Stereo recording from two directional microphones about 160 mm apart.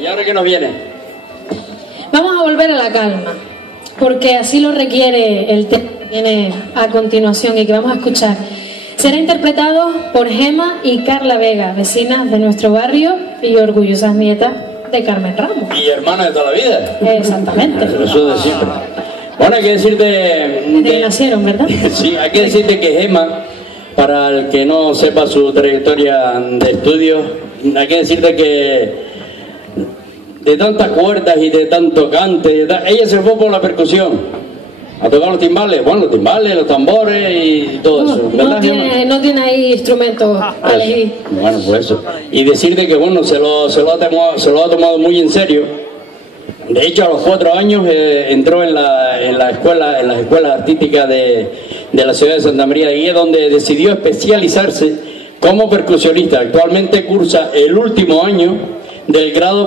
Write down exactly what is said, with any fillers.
¿Y ahora qué nos viene? Vamos a volver a la calma, porque así lo requiere el tema que viene a continuación y que vamos a escuchar. Será interpretado por Gema y Carla Vega, vecinas de nuestro barrio y orgullosas nietas de Carmen Ramos. Y hermanas de toda la vida. Exactamente. Eso de siempre. Bueno, hay que decirte... Desde que nacieron, ¿verdad? Sí, hay que decirte que Gema, para el que no sepa su trayectoria de estudios, hay que decirte que de tantas cuerdas y de tanto cante, ella se fue por la percusión. A tocar los timbales, bueno, los timbales, los tambores y todo no, eso, ¿verdad? No tiene, no tiene ahí instrumentos a elegir. Bueno, pues eso. Y decirte que, bueno, se lo, se lo, ha, tomado, se lo ha tomado muy en serio. De hecho, a los cuatro años eh, entró en la, en la escuela, en las escuelas artísticas de, de la ciudad de Santa María de Guía, donde decidió especializarse como percusionista. Actualmente cursa el último año del grado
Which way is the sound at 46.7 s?
35° left (ahead or behind).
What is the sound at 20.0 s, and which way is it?
A man's voice, 35° left (ahead or behind).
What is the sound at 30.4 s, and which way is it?
A man's voice, 35° left (ahead or behind).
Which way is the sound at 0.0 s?
35° left (ahead or behind).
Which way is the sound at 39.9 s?
30° left (ahead or behind).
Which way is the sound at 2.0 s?
35° left (ahead or behind).